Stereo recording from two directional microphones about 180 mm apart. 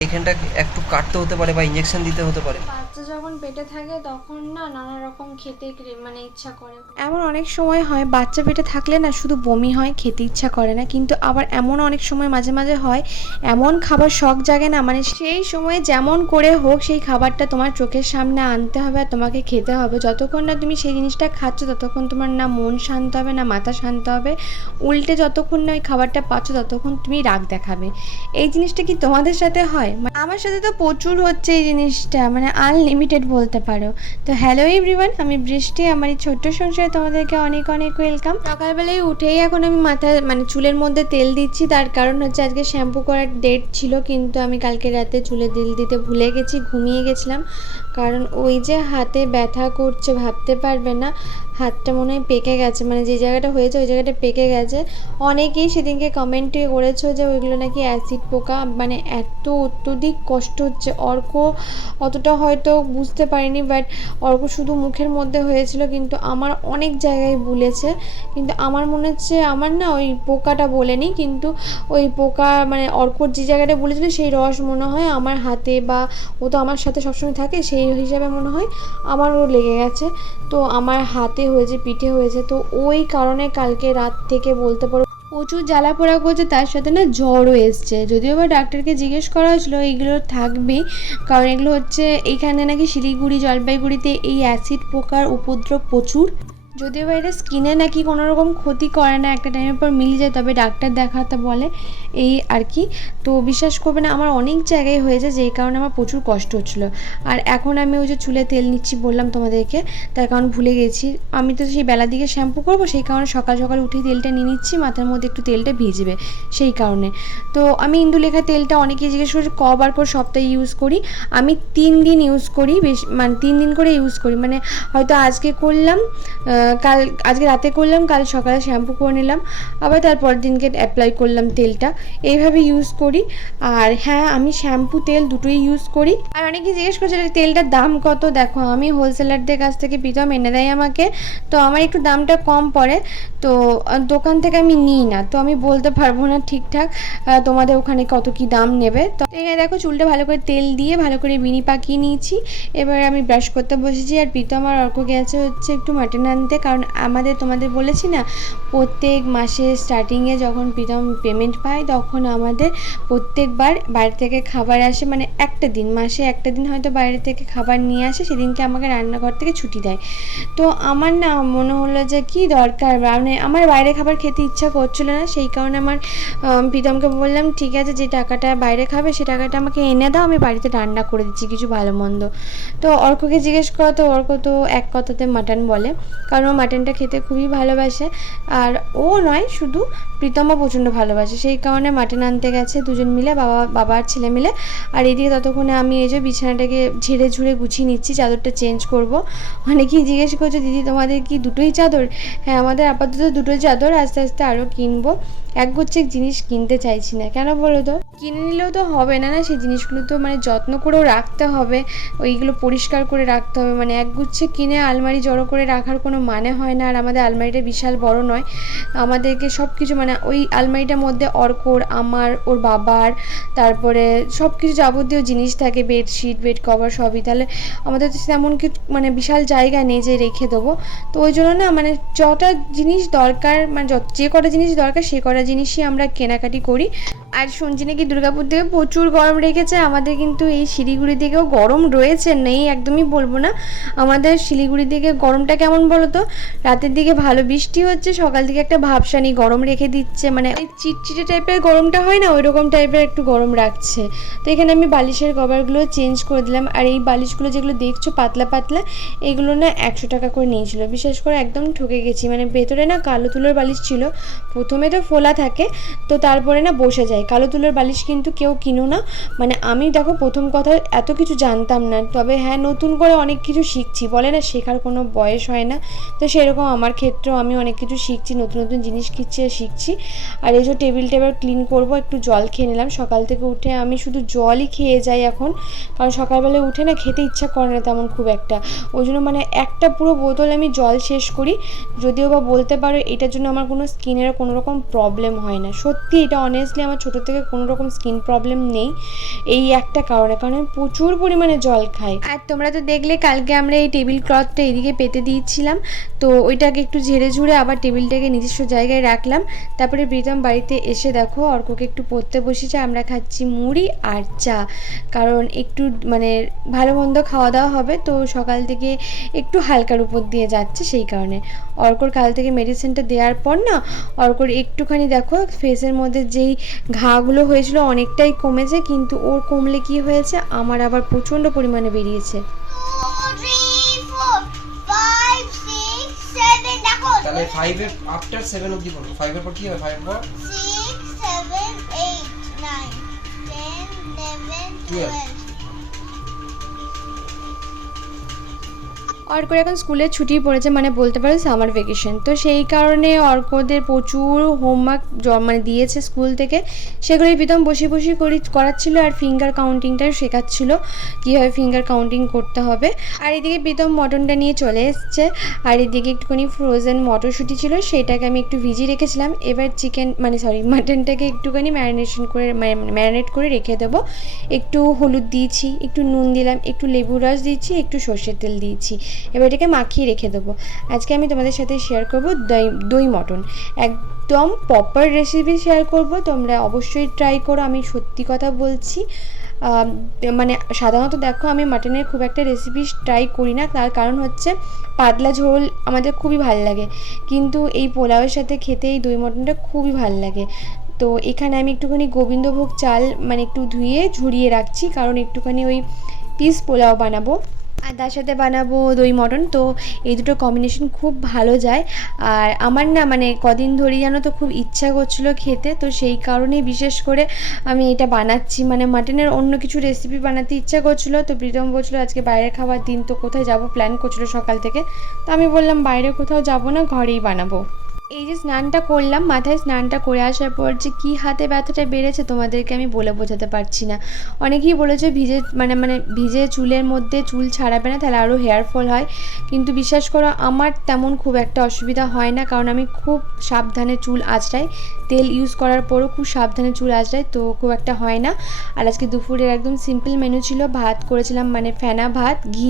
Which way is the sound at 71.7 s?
30° right (ahead or behind).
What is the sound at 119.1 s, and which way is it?
A woman's voice, 45° right (ahead or behind).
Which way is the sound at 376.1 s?
30° right (ahead or behind).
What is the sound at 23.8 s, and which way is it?
A woman's voice, 45° right (ahead or behind).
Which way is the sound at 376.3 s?
45° right (ahead or behind).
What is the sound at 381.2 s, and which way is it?
A woman's voice, 40° right (ahead or behind).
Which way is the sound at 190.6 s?
45° right (ahead or behind).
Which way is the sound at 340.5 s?
5° left (ahead or behind).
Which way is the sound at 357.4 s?
45° right (ahead or behind).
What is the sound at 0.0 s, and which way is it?
Speech, 5° right (ahead or behind).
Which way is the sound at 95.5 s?
35° right (ahead or behind).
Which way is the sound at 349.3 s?
50° right (ahead or behind).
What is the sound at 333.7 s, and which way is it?
Child singing, 5° left (ahead or behind).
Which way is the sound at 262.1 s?
40° right (ahead or behind).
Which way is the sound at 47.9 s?
35° right (ahead or behind).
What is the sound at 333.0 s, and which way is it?
Music, centre (ahead or behind).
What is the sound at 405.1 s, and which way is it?
A woman's voice, 35° right (ahead or behind).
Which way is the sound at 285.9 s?
35° right (ahead or behind).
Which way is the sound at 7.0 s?
55° right (ahead or behind).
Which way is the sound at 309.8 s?
45° right (ahead or behind).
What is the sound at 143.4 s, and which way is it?
A woman's voice, 45° right (ahead or behind).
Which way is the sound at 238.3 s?
50° right (ahead or behind).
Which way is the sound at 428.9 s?
40° right (ahead or behind).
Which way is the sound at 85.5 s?
45° right (ahead or behind).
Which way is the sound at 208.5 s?
50° right (ahead or behind).